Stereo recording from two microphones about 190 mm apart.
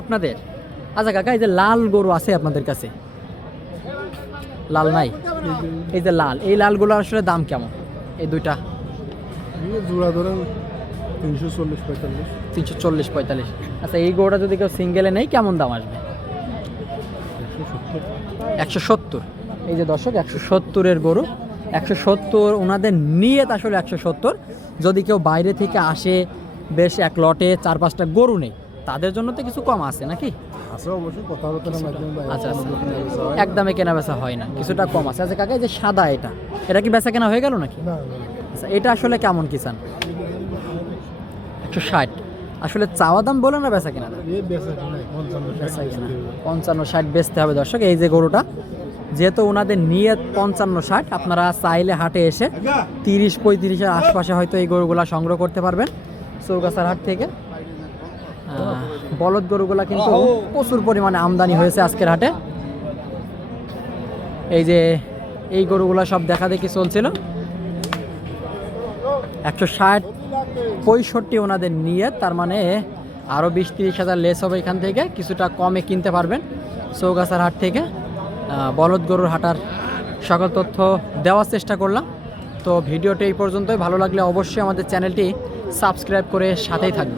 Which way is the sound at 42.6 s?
10° left (ahead or behind).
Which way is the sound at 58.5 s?
Centre (ahead or behind).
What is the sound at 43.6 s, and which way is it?
Speech, 10° left (ahead or behind).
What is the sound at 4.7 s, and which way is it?
Speech, 5° left (ahead or behind).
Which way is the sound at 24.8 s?
20° left (ahead or behind).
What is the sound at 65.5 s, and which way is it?
Speech, 5° left (ahead or behind).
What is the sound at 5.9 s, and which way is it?
Speech, 10° right (ahead or behind).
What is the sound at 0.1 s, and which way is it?
Speech, 5° left (ahead or behind).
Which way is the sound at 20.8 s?
5° left (ahead or behind).